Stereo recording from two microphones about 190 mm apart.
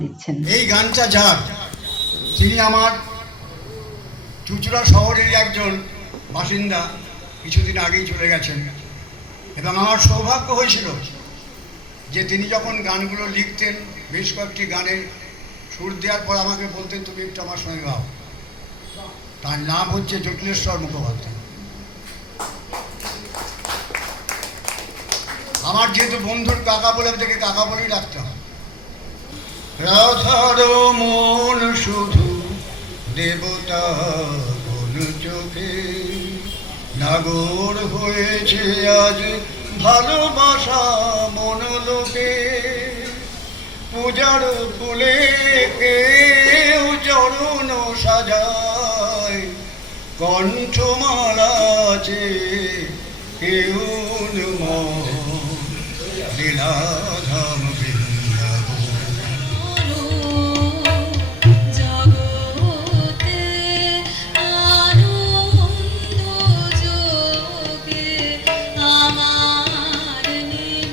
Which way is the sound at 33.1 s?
80° right.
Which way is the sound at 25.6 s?
25° right (ahead or behind).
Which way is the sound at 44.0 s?
75° right (ahead or behind).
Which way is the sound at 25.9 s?
50° right (ahead or behind).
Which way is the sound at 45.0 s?
80° right.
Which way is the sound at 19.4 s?
25° right (ahead or behind).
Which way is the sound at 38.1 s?
85° right.